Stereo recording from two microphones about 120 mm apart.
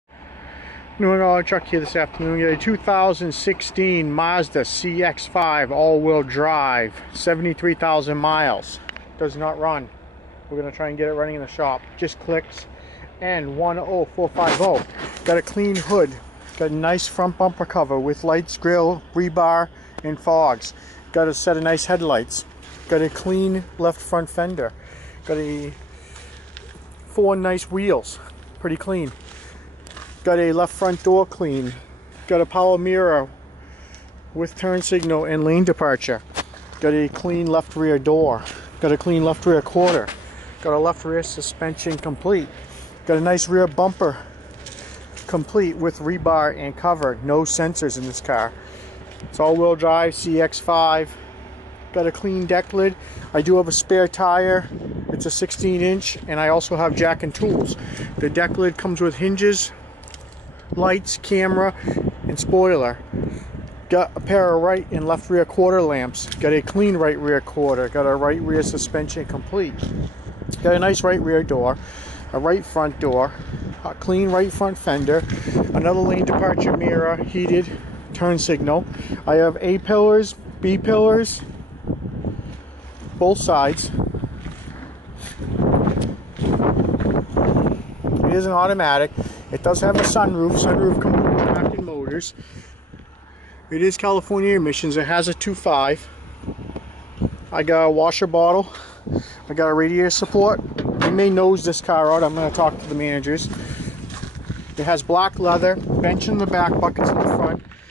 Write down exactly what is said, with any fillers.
New England Truck here this afternoon. We got a two thousand sixteen Mazda C X five all-wheel drive, seventy-three thousand miles. Does not run. We're going to try and get it running in the shop. Just clicks. And one oh four five oh. Got a clean hood. Got a nice front bumper cover with lights, grille, rebar, and fogs. Got a set of nice headlights. Got a clean left front fender. Got a four nice wheels. Pretty clean. Got a left front door clean. Got a power mirror with turn signal and lane departure. Got a clean left rear door. Got a clean left rear quarter. Got a left rear suspension complete. Got a nice rear bumper complete with rebar and cover. No sensors in this car. It's all-wheel drive C X five. Got a clean deck lid. I do have a spare tire. It's a sixteen inch, and I also have jack and tools. The deck lid comes with hinges, lights, camera, and spoiler. Got a pair of right and left rear quarter lamps. Got a clean right rear quarter. Got a right rear suspension complete. Got a nice right rear door, a right front door, a clean right front fender, another lane departure mirror, heated turn signal. I have A pillars, B pillars, both sides. It is an automatic. It does have a sunroof. Sunroof comes with tracted motors. It is California emissions. It has a two point five. I got a washer bottle. I got a radiator support. I may nose this car out. I'm going to talk to the managers. It has black leather, bench in the back, buckets in the front.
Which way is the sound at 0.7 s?
20° left (ahead or behind).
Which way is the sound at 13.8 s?
50° left (ahead or behind).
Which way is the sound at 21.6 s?
20° left (ahead or behind).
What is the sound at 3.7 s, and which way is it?
Speech, 20° left (ahead or behind).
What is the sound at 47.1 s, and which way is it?
Speech, 30° left (ahead or behind).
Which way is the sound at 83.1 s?
10° left (ahead or behind).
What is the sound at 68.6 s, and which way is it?
Speech, 5° left (ahead or behind).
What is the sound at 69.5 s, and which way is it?
Speech, 15° left (ahead or behind).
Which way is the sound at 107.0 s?
35° left (ahead or behind).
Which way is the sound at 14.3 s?
15° left (ahead or behind).